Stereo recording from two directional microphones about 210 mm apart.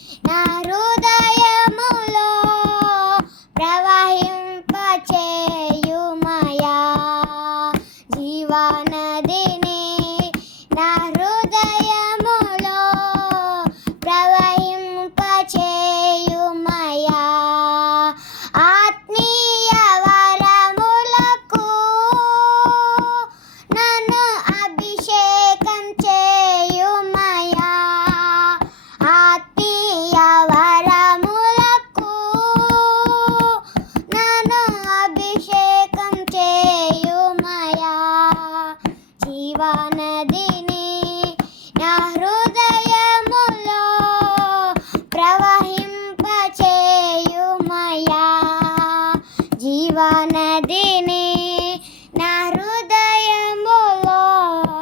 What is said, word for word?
నా హృదయములో ప్రవహింపచేయుమయా జీవనదిని నా హృదయములో ప్రవహింపచేయుమయా ఆత్మీయ వరములకు నన్ను అభిషేకం చేయుమయా ఆత్మీయ వరములకు నన్ను అభిషేకం చేయుమయా జీవనదిని నా హృదయములో ప్రవహింపచేయుమయా జీవనదిని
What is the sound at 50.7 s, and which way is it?
Child singing, centre (ahead or behind).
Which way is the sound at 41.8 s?
15° right (ahead or behind).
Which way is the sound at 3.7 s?
10° right (ahead or behind).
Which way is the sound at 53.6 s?
Centre (ahead or behind).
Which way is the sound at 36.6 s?
15° right (ahead or behind).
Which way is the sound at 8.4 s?
15° right (ahead or behind).